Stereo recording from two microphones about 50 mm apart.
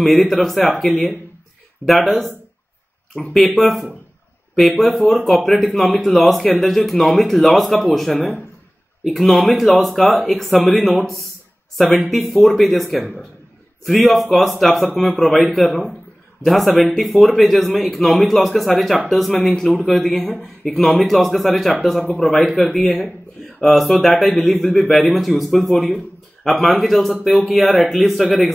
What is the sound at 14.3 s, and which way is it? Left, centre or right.
A man's voice, centre.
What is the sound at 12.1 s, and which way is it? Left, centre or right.
Speech, centre.